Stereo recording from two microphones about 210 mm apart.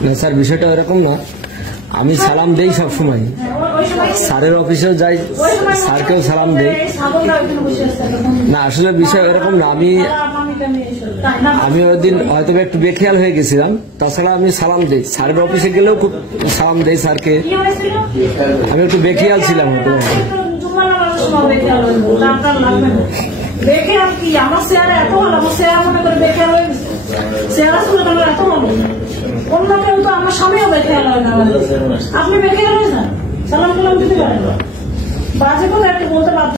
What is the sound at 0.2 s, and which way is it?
A man's voice, 55° right (ahead or behind).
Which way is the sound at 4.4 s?
55° right (ahead or behind).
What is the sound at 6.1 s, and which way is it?
A man's voice, 55° right (ahead or behind).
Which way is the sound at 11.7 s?
55° right (ahead or behind).